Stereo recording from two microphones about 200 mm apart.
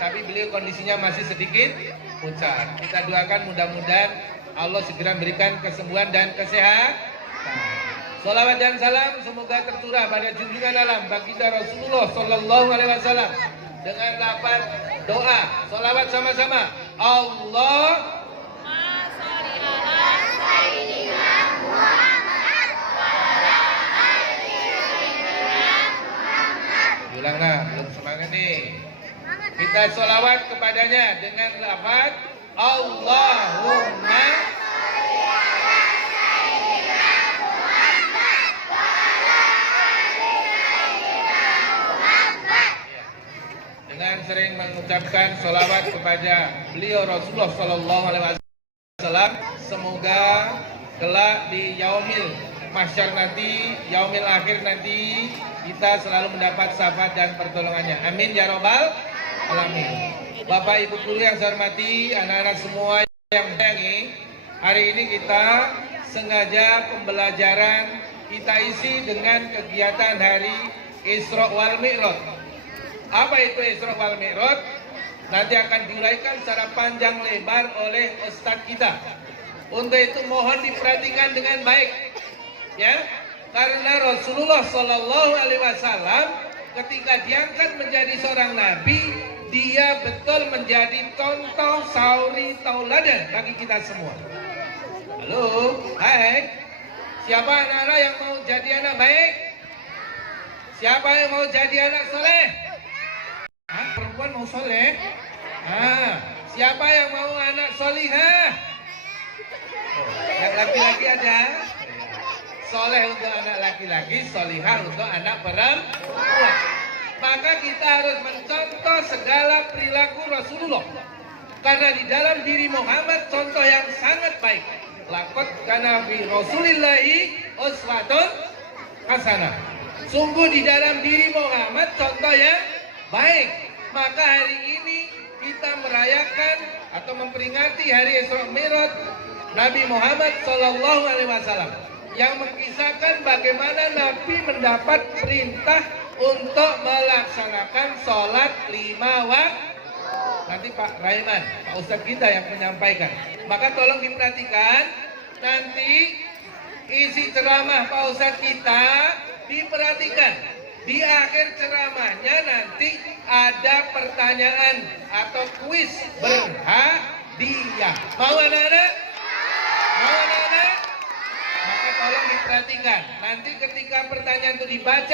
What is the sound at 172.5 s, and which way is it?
A man's voice, 30° right (ahead or behind).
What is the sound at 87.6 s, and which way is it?
Speech, 30° right (ahead or behind).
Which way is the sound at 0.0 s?
30° right (ahead or behind).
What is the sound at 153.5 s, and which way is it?
A man's voice, 30° right (ahead or behind).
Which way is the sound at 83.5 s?
30° right (ahead or behind).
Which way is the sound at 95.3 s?
30° right (ahead or behind).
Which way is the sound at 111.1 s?
30° right (ahead or behind).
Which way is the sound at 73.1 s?
30° right (ahead or behind).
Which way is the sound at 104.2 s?
30° right (ahead or behind).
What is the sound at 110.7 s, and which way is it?
Speech, 20° right (ahead or behind).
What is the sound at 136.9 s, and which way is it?
A man's voice, 30° right (ahead or behind).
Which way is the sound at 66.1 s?
30° right (ahead or behind).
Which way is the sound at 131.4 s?
30° right (ahead or behind).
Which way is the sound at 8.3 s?
30° right (ahead or behind).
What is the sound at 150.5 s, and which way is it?
A man's voice, 35° right (ahead or behind).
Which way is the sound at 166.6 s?
30° right (ahead or behind).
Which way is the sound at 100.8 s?
30° right (ahead or behind).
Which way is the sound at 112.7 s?
30° right (ahead or behind).